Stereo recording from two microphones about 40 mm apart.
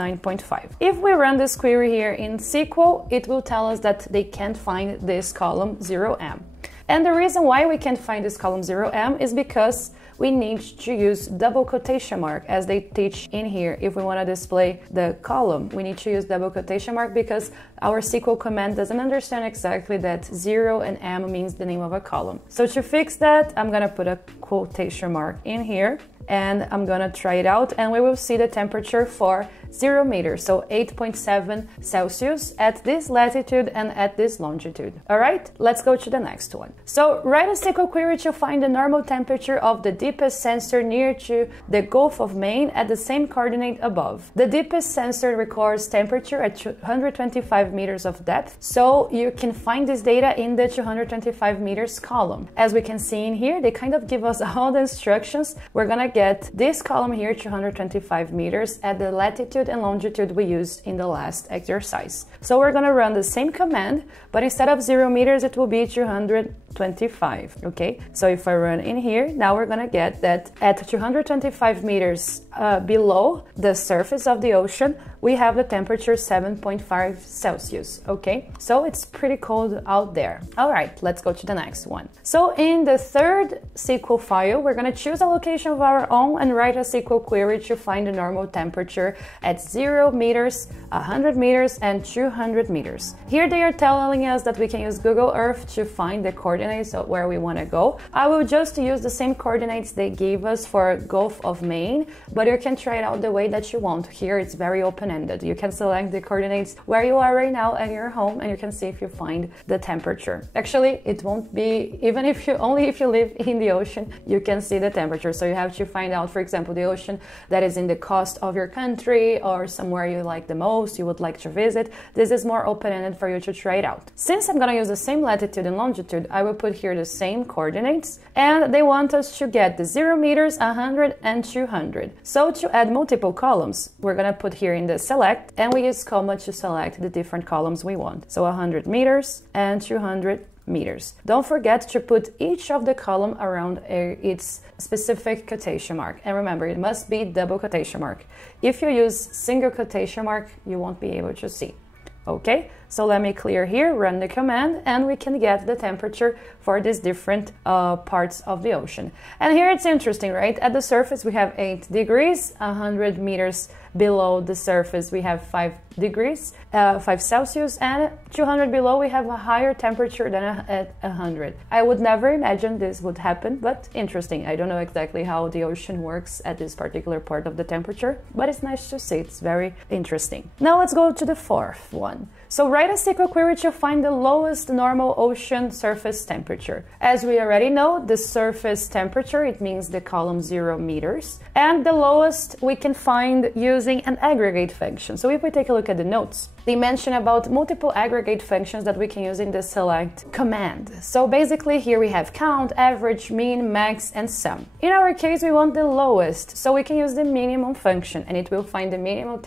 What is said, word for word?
nine point five. If we run this query here in S Q L, it will tell us that they can't find this column zero M. And the reason why we can't find this column zero M is because we need to use double quotation mark, as they teach in here. If we want to display the column, we need to use double quotation mark because our S Q L command doesn't understand exactly that zero and M means the name of a column. So to fix that, I'm gonna put a quotation mark in here and I'm gonna try it out, and we will see the temperature for zero meters, so eight point seven Celsius at this latitude and at this longitude. All right, let's go to the next one. So write a S Q L query to find the normal temperature of the deepest sensor near to the Gulf of Maine at the same coordinate above. The deepest sensor records temperature at two hundred twenty-five meters of depth, so you can find this data in the two hundred twenty-five meters column. As we can see in here, they kind of give us all the instructions. We're gonna get this column here, two hundred twenty-five meters, at the latitude and longitude we used in the last exercise. So we're gonna run the same command, but instead of zero meters, it will be two hundred twenty-five, okay? So if I run in here, now we're gonna get that at two hundred twenty-five meters uh, below the surface of the ocean, we have the temperature seven point five Celsius, okay? So it's pretty cold out there. All right, let's go to the next one. So in the third S Q L file, we're gonna choose a location of our own and write a S Q L query to find the normal temperature at zero meters, one hundred meters, and two hundred meters. Here they are telling us that we can use Google Earth to find the coordinates of where we wanna go. I will just use the same coordinates they gave us for Gulf of Maine, but you can try it out the way that you want. Here it's very open-ended. You can select the coordinates where you are right now at your home and you can see if you find the temperature. Actually, it won't be, even if you, only if you live in the ocean, you can see the temperature. So you have to find out, for example, the ocean that is in the coast of your country or somewhere you like the most, you would like to visit. This is more open-ended for you to try it out. Since I'm gonna use the same latitude and longitude, I will put here the same coordinates, and they want us to get the zero meters, one hundred, and two hundred. So to add multiple columns, we're gonna put here in the select, and we use comma to select the different columns we want. So one hundred meters and two hundred meters. Don't forget to put each of the column around a, its specific quotation mark. And remember, it must be double quotation mark. If you use single quotation mark, you won't be able to see. Okay, so let me clear here, run the command, and we can get the temperature for these different uh, parts of the ocean. And here it's interesting, right? At the surface we have eight degrees, one hundred meters below the surface we have five degrees, uh, five Celsius, and two hundred below we have a higher temperature than a, at one hundred. I would never imagine this would happen, but interesting. I don't know exactly how the ocean works at this particular part of the temperature, but it's nice to see. It's very interesting. Now let's go to the fourth one. So write a S Q L query to find the lowest normal ocean surface temperature. As we already know, the surface temperature, it means the column zero meters, and the lowest we can find using an aggregate function. So if we take a look at the notes, they mention about multiple aggregate functions that we can use in the select command. So basically here we have count, average, mean, max, and sum. In our case, we want the lowest, so we can use the minimum function, and it will find the minimum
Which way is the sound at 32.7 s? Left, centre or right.
Centre.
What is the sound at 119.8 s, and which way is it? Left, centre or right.
A woman's voice, centre.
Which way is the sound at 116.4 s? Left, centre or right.
Centre.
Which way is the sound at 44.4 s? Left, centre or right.
Centre.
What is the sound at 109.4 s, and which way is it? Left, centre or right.
Speech, centre.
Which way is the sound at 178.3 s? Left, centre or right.
Left.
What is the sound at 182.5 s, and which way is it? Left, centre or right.
A woman's voice, centre.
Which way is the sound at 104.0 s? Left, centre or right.
Centre.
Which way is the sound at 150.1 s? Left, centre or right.
Centre.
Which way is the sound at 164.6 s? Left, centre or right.
Left.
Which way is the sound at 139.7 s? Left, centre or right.
Centre.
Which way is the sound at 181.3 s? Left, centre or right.
Centre.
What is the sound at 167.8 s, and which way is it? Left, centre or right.
A woman's voice, left.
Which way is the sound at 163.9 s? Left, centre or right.
Left.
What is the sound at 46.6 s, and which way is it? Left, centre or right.
A woman's voice, centre.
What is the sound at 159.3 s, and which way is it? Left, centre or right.
A woman's voice, centre.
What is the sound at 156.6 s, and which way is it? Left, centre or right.
Speech, centre.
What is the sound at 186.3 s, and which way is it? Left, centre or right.
A woman's voice, centre.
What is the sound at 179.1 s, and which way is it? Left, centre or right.
A woman's voice, centre.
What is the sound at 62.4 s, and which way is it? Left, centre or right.
A woman's voice, centre.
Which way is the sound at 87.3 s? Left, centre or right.
Centre.